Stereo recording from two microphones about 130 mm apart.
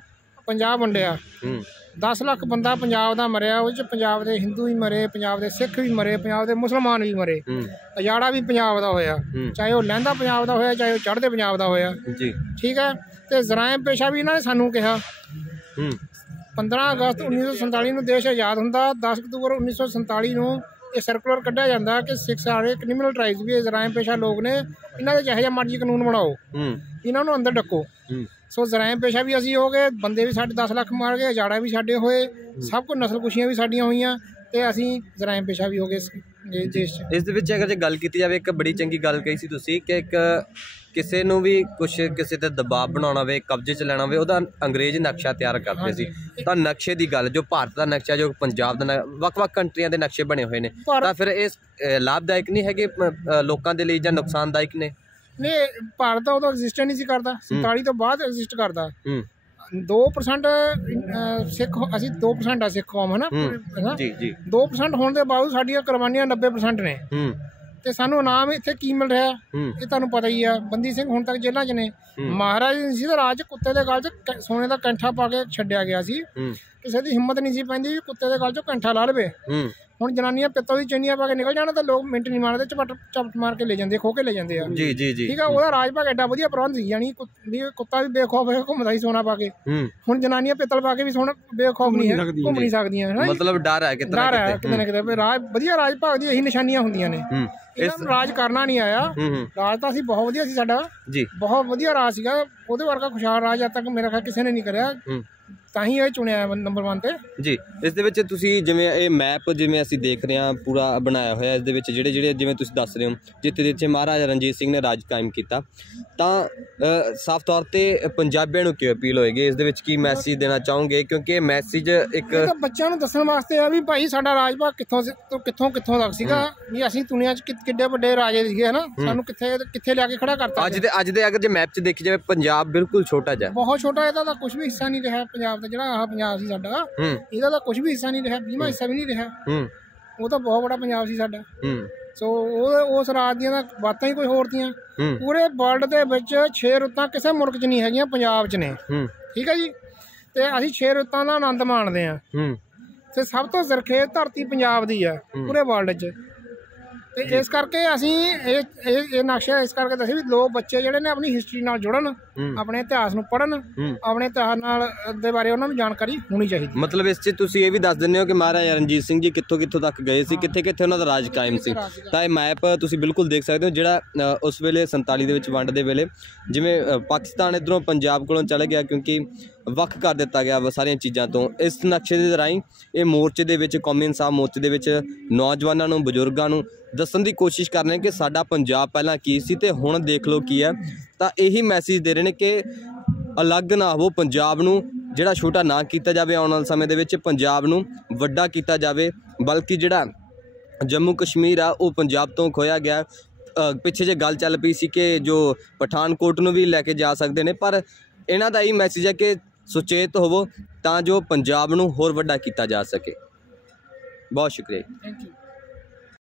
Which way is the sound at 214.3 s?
30° left (ahead or behind).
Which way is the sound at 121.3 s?
15° left (ahead or behind).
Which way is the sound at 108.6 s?
25° left (ahead or behind).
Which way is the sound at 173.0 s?
40° left (ahead or behind).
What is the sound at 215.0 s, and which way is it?
Speech, 20° left (ahead or behind).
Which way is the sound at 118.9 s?
15° left (ahead or behind).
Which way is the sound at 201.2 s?
30° left (ahead or behind).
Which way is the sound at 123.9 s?
5° left (ahead or behind).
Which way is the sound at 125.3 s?
Centre (ahead or behind).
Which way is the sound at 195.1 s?
30° left (ahead or behind).